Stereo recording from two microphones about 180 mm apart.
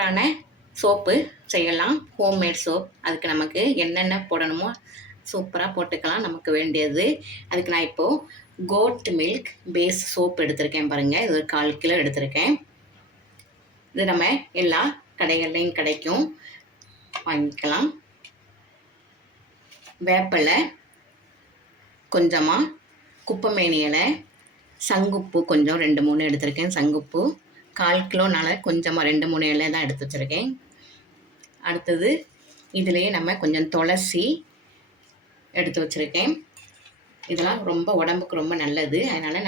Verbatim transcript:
ஆன சோப்பு செய்யலாம். Homemade soap. அதுக்கு நமக்கு என்னென்ன போடணுமோ சூப்பராக போட்டுக்கலாம். நமக்கு வேண்டியது அதுக்கு நான் இப்போது கோட் மில்க் பேஸ் சோப் எடுத்திருக்கேன் பாருங்கள். இது ஒரு கால் கிலோ எடுத்திருக்கேன். இது நம்ம எல்லா கடைகள்லையும் கிடைக்கும், வாங்கிக்கலாம். வேப்பிலை கொஞ்சமாக, குப்பைமேனி இலை, சங்குப்பூ கொஞ்சம் ரெண்டு மூணு எடுத்திருக்கேன். சங்குப்பூ கால் கிலோனால கொஞ்சமாக ரெண்டு மூணு இலை தான் எடுத்து வச்சுருக்கேன். அடுத்தது இதுலேயே நம்ம கொஞ்சம் துளசி எடுத்து வச்சுருக்கேன். இதெல்லாம் ரொம்ப உடம்புக்கு ரொம்ப நல்லது. அதனால்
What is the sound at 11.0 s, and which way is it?
Speech, 90° right.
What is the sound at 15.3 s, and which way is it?
Speech, 90° right.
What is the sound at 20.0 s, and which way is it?
Speech, 90° right.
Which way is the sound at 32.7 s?
90° right.